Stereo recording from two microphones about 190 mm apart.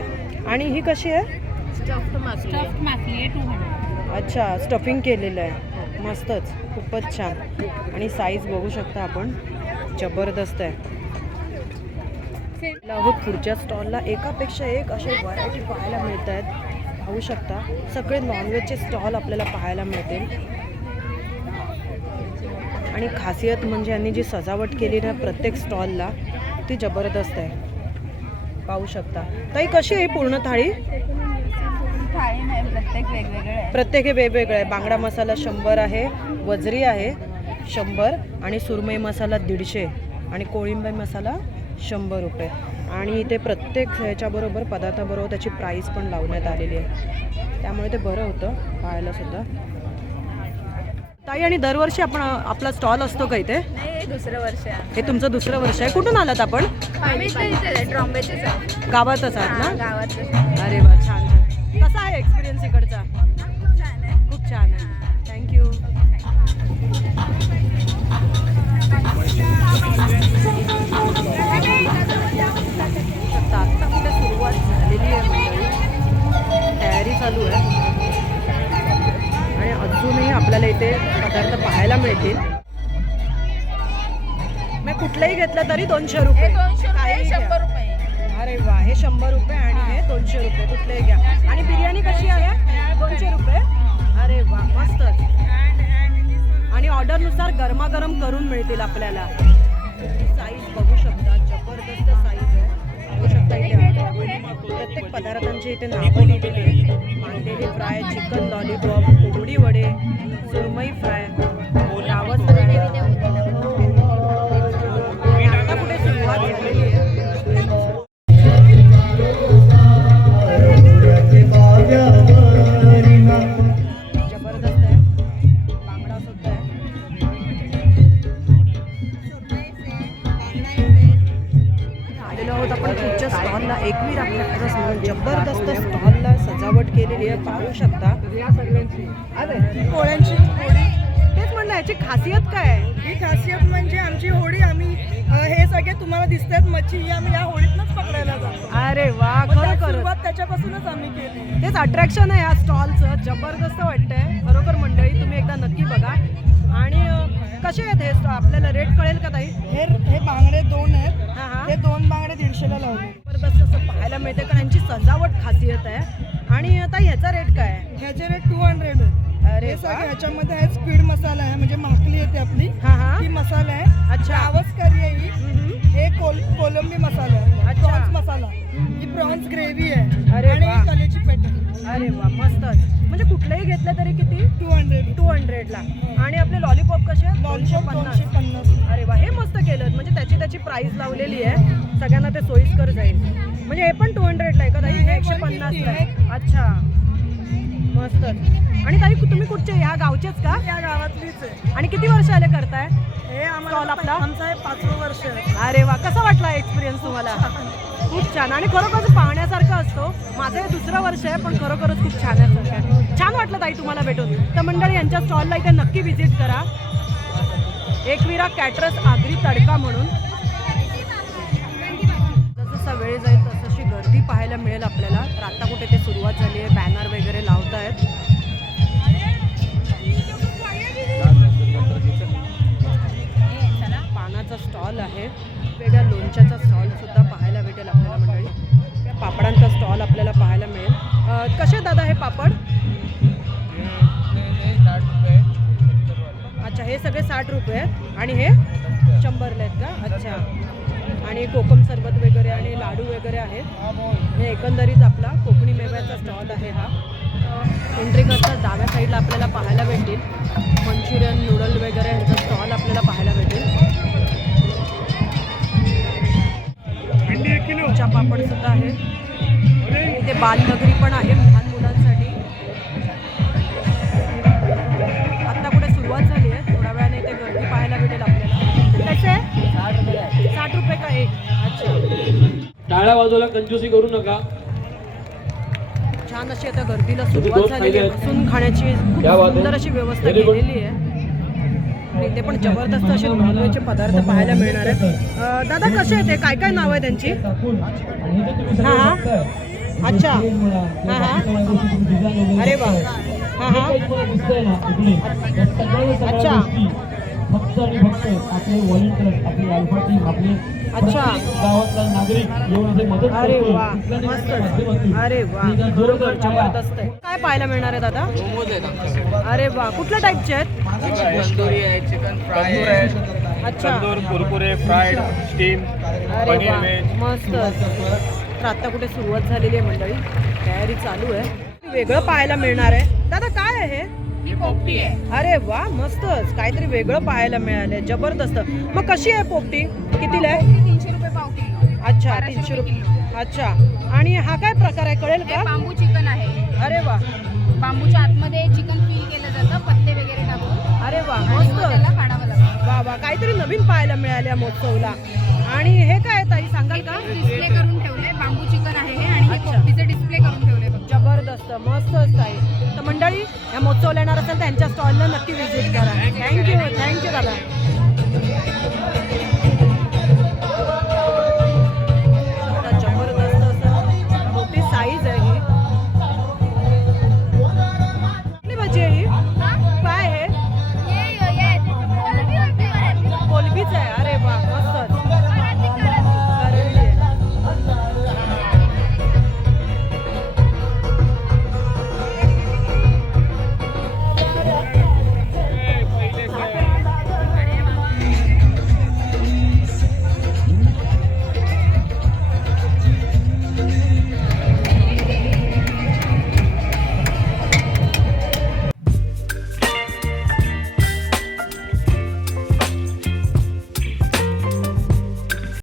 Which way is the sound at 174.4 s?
55° right (ahead or behind).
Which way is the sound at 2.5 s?
50° right (ahead or behind).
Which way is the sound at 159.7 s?
45° right (ahead or behind).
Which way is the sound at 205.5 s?
Centre (ahead or behind).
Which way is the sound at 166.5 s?
Centre (ahead or behind).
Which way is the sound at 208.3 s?
Centre (ahead or behind).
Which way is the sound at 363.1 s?
5° left (ahead or behind).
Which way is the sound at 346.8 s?
5° left (ahead or behind).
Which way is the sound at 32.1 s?
15° left (ahead or behind).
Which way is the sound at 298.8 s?
40° right (ahead or behind).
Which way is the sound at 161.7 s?
50° right (ahead or behind).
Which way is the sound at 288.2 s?
Centre (ahead or behind).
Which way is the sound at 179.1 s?
60° right (ahead or behind).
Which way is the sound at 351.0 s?
20° left (ahead or behind).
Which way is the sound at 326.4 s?
35° right (ahead or behind).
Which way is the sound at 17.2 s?
Centre (ahead or behind).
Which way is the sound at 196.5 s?
5° left (ahead or behind).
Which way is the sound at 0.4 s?
5° right (ahead or behind).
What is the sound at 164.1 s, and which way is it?
Speech, centre (ahead or behind).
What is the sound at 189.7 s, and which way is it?
Speech, centre (ahead or behind).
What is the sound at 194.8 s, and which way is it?
Speech, 55° right (ahead or behind).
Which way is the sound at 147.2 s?
15° right (ahead or behind).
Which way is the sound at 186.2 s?
Centre (ahead or behind).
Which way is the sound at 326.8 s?
25° right (ahead or behind).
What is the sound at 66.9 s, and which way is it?
Music, 30° right (ahead or behind).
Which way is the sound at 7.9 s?
Centre (ahead or behind).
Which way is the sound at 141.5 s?
10° right (ahead or behind).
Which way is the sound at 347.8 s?
15° left (ahead or behind).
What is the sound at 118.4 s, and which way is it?
Music, 65° right (ahead or behind).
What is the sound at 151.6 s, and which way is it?
Speech, centre (ahead or behind).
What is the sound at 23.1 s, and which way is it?
Speech, centre (ahead or behind).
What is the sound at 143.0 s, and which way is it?
Speech, 65° right (ahead or behind).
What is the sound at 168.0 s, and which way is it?
Speech, 60° right (ahead or behind).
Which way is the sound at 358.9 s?
35° right (ahead or behind).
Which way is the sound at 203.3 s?
10° right (ahead or behind).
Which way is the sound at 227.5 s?
Centre (ahead or behind).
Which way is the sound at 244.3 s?
30° right (ahead or behind).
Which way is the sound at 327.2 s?
5° left (ahead or behind).